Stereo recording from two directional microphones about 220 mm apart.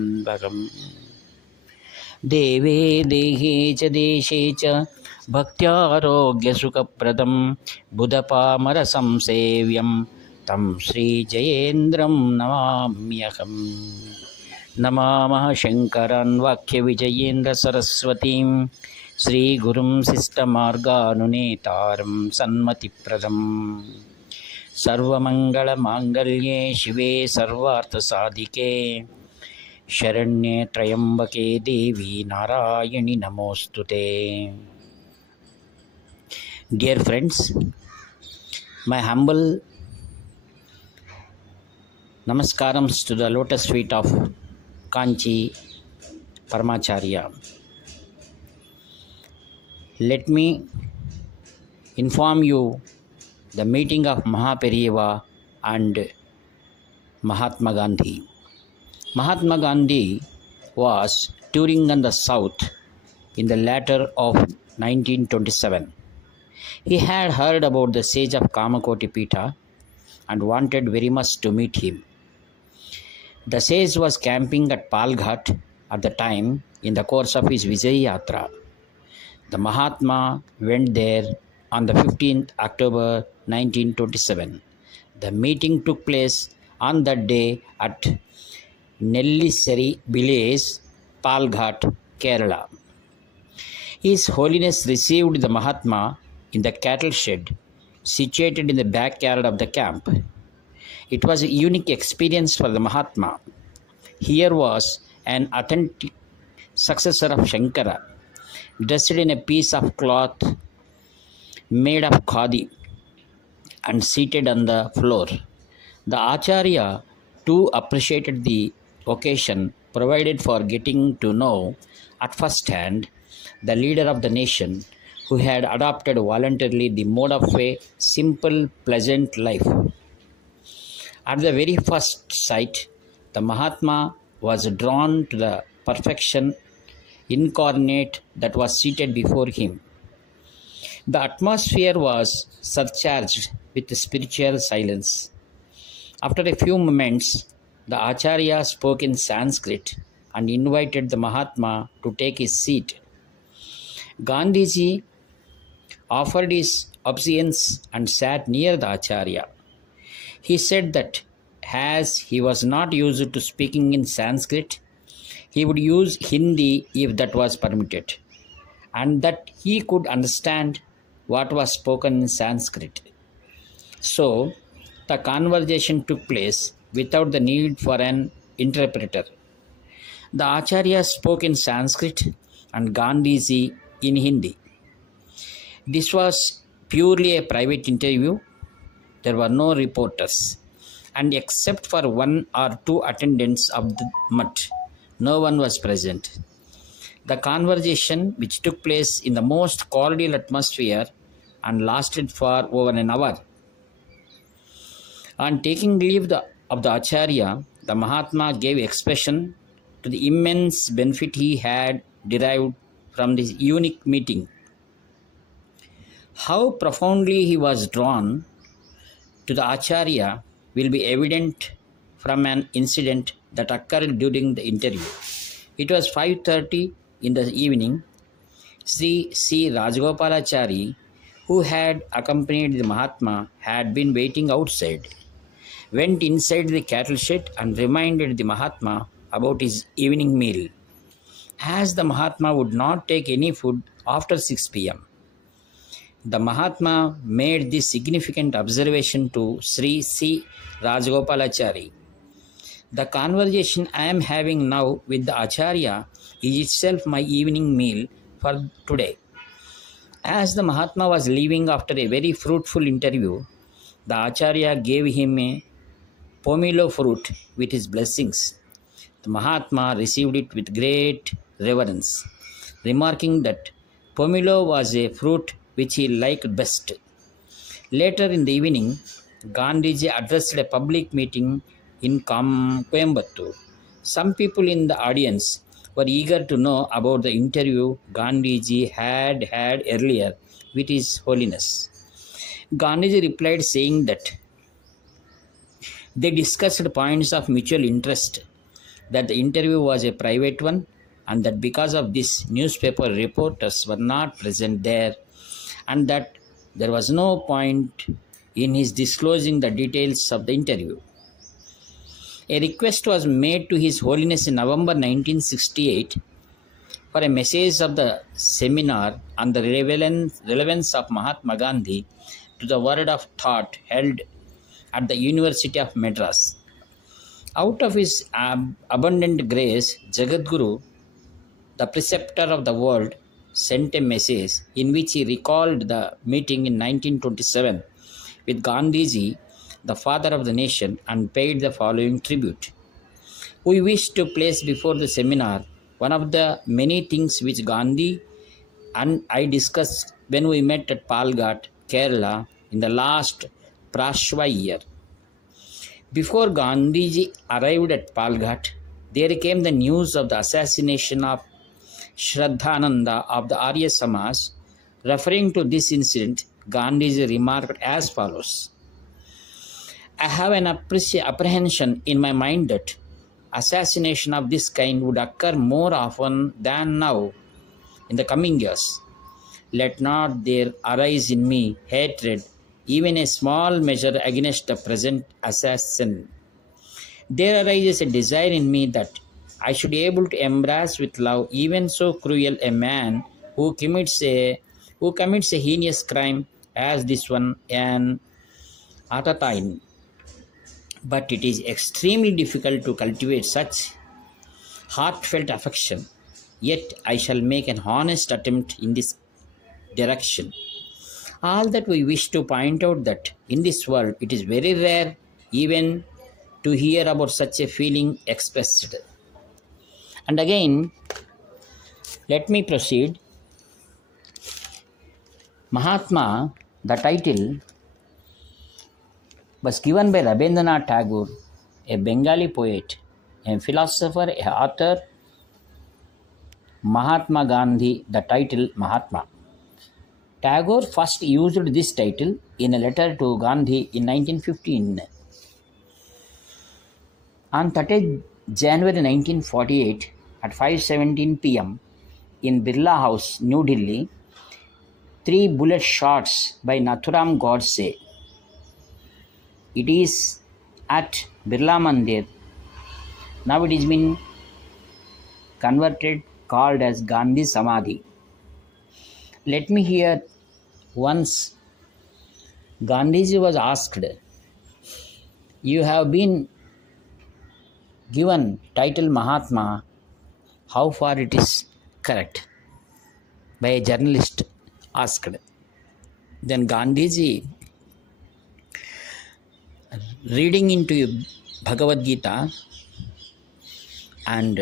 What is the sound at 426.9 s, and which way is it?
Speech, 15° left (ahead or behind).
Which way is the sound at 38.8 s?
30° left (ahead or behind).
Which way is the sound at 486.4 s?
45° left (ahead or behind).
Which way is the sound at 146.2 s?
30° left (ahead or behind).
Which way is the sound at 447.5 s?
15° left (ahead or behind).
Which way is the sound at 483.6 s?
45° left (ahead or behind).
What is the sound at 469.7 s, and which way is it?
Speech, 5° left (ahead or behind).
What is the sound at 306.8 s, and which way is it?
Speech, 30° left (ahead or behind).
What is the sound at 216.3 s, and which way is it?
Speech, 35° left (ahead or behind).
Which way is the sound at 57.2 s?
35° left (ahead or behind).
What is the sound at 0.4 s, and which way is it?
Speech, 40° left (ahead or behind).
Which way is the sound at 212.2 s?
35° left (ahead or behind).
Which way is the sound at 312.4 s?
35° left (ahead or behind).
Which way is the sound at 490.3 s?
45° left (ahead or behind).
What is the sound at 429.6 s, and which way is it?
Speech, 15° left (ahead or behind).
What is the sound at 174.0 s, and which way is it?
Speech, 35° left (ahead or behind).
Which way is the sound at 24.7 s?
30° left (ahead or behind).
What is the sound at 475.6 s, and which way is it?
Speech, 30° left (ahead or behind).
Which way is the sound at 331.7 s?
30° left (ahead or behind).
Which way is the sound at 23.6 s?
25° left (ahead or behind).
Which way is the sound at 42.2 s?
30° left (ahead or behind).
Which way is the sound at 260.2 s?
35° left (ahead or behind).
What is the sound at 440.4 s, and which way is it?
Speech, 30° left (ahead or behind).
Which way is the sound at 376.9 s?
30° left (ahead or behind).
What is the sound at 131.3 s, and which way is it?
Speech, 30° left (ahead or behind).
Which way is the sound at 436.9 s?
25° left (ahead or behind).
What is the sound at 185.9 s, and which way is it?
Speech, 35° left (ahead or behind).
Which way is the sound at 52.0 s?
30° left (ahead or behind).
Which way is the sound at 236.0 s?
40° left (ahead or behind).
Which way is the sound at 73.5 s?
30° left (ahead or behind).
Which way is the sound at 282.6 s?
30° left (ahead or behind).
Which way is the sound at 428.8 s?
25° left (ahead or behind).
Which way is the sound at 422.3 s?
30° left (ahead or behind).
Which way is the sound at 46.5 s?
30° left (ahead or behind).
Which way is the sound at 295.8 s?
35° left (ahead or behind).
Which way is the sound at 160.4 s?
35° left (ahead or behind).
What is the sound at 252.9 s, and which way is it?
Speech, 35° left (ahead or behind).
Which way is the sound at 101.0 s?
30° left (ahead or behind).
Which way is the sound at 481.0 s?
40° left (ahead or behind).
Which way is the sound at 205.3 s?
35° left (ahead or behind).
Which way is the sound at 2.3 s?
30° left (ahead or behind).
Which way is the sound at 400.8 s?
30° left (ahead or behind).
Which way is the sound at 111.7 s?
30° left (ahead or behind).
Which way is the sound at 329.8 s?
30° left (ahead or behind).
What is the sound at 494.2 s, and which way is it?
Speech, 45° left (ahead or behind).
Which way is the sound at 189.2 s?
35° left (ahead or behind).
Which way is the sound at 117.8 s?
30° left (ahead or behind).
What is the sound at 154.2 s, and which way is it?
Speech, 35° left (ahead or behind).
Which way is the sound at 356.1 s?
35° left (ahead or behind).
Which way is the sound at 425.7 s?
35° left (ahead or behind).